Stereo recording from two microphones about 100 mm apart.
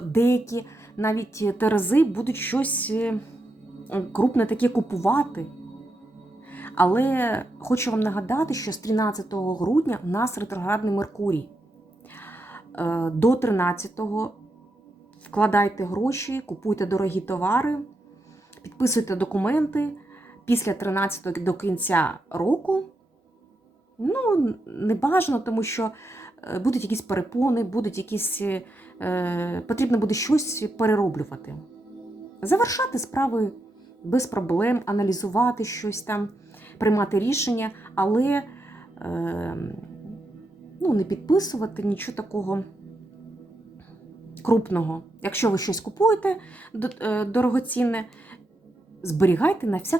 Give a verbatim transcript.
Деякі навіть терези будуть щось крупне таке купувати. Але хочу вам нагадати, що з тринадцятого грудня у нас ретроградний Меркурій. До тринадцятого вкладайте гроші, купуйте дорогі товари, підписуйте документи. Після тринадцятого до кінця року, ну, не бажано, тому що будуть якісь перепони, будуть якісь, е, потрібно буде щось перероблювати. Завершати справи без проблем, аналізувати щось там, приймати рішення, але е, ну, не підписувати нічого такого крупного. Якщо ви щось купуєте дорогоцінне, зберігайте на всяк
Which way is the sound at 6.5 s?
20° left (ahead or behind).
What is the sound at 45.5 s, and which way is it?
A woman's voice, 40° left (ahead or behind).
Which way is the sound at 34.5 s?
20° left (ahead or behind).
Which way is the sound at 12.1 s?
20° left (ahead or behind).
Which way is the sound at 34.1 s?
30° left (ahead or behind).